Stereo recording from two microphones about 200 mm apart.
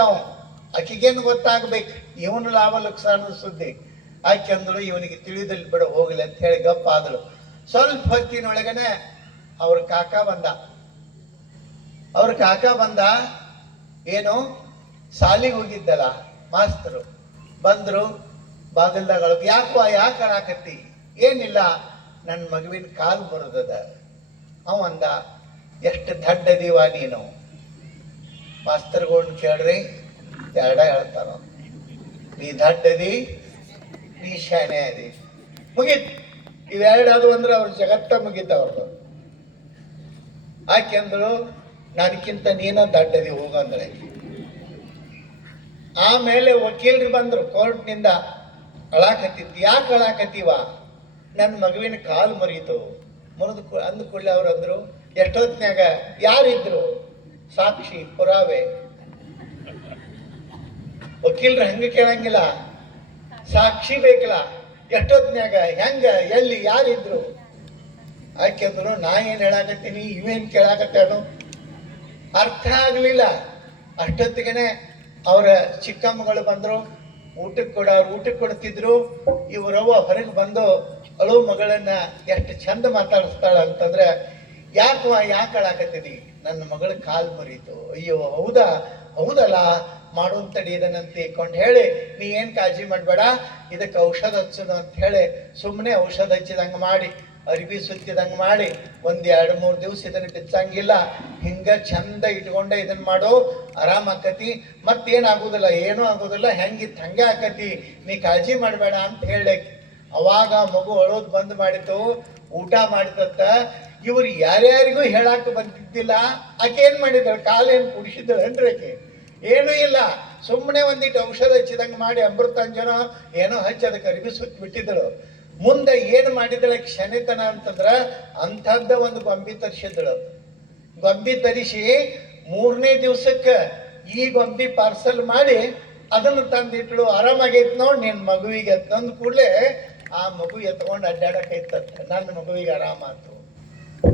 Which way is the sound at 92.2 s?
50° right (ahead or behind).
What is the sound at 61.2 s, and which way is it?
A man's voice, 60° right (ahead or behind).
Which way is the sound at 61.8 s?
60° right (ahead or behind).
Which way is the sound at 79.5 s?
50° right (ahead or behind).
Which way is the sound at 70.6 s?
50° right (ahead or behind).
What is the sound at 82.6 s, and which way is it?
A man's voice, 50° right (ahead or behind).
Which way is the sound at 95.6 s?
50° right (ahead or behind).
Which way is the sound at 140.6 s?
50° right (ahead or behind).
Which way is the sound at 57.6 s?
60° right (ahead or behind).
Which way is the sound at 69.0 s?
50° right (ahead or behind).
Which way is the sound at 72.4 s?
50° right (ahead or behind).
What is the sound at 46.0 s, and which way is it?
A man's voice, 60° right (ahead or behind).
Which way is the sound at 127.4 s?
50° right (ahead or behind).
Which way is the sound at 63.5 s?
60° right (ahead or behind).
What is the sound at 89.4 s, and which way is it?
A man's voice, 45° right (ahead or behind).